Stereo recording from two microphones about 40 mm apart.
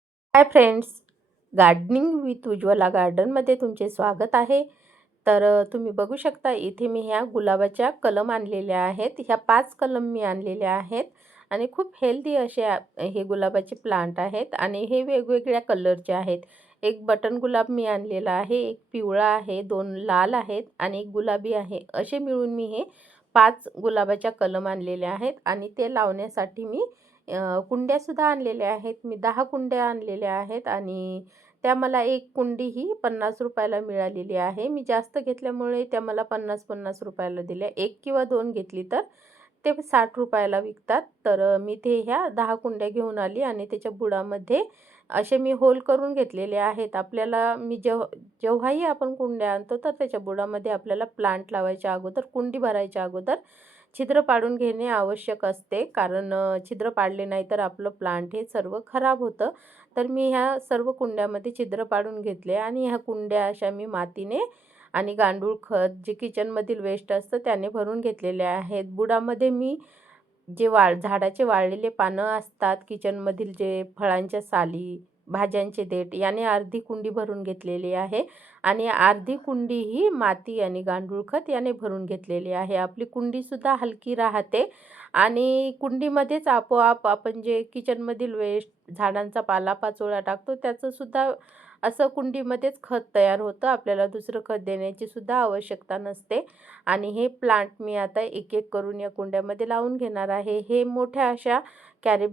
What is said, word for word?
Hi friends, gardening with Ujjwala गार्डनमध्ये तुमचे स्वागत आहे। तर तुम्ही बघू शकता इथे मी ह्या गुलाबाच्या कलम आणलेल्या आहेत। ह्या पाच कलम मी आणलेल्या आहेत आणि खूप हेल्दी असे हे गुलाबाचे प्लांट आहेत आणि हे वेगवेगळ्या कलरचे आहेत। एक बटन गुलाब मी आणलेला आहे, एक पिवळा आहे, दोन लाल आहेत आणि एक गुलाबी आहे। असे मिळून मी हे पाच गुलाबाच्या कलम आणलेले आहेत आणि ते लावण्यासाठी मी कुंड्या सुद्धा आणलेल्या आहेत। मी दहा कुंड्या आणलेल्या आहेत आणि त्या मला एक कुंडी ही पन्नास रुपयाला मिळालेली आहे। मी जास्त घेतल्यामुळे त्या मला पन्नास पन्नास रुपयाला दिल्या। एक किंवा दोन घेतली तर ते साठ रुपयाला विकतात। तर मी ते ह्या दहा कुंड्या घेऊन आली आणि त्याच्या बुडामध्ये असे मी होल करून घेतलेले आहेत। आपल्याला मी जेव्हा जेव्हाही आपण कुंड्या आणतो तर त्याच्या बुडामध्ये आपल्याला प्लांट लावायच्या अगोदर, कुंडी भरायच्या अगोदर छिद्र पाडून घेणे आवश्यक असते, कारण छिद्र पाडले नाही तर आपलं प्लांट हे सर्व खराब होतं। तर मी ह्या सर्व कुंड्यामध्ये छिद्र पाडून घेतले आणि ह्या कुंड्या अशा मी मातीने आणि गांडूळ खत जे किचनमधील वेस्ट असतं त्याने भरून घेतलेले आहेत। बुडामध्ये मी जे वाळ झाडाचे वाळलेले पानं असतात, किचनमधील जे फळांच्या साली, भाज्यांचे देठ याने अर्धी कुंडी भरून घेतलेली आहे आणि अर्धी कुंडी ही माती आणि गांडूळ खत याने भरून घेतलेली आहे। आपली कुंडी सुद्धा हलकी राहते आणि कुंडीमध्येच आपोआप आपण जे किचनमधील वेस्ट, झाडांचा पालापाचोळा टाकतो त्याचं सुद्धा असं कुंडीमध्येच खत तयार होतं। आपल्याला दुसरं खत देण्याची सुद्धा आवश्यकता नसते आणि हे प्लांट मी आता एक एक करून या कुंड्यामध्ये लावून घेणार आहे। हे मोठ्या अशा कॅरी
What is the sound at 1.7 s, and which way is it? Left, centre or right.
A woman's voice, right.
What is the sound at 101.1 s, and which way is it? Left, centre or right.
Speech, right.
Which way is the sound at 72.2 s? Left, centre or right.
Right.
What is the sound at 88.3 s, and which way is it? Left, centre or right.
A woman's voice, right.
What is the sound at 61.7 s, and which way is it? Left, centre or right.
A woman's voice, right.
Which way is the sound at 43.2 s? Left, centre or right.
Right.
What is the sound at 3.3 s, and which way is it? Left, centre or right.
A woman's voice, right.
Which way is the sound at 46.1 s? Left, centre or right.
Right.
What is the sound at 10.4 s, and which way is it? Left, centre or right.
A woman's voice, right.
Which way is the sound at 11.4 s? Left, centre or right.
Right.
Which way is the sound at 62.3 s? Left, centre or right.
Right.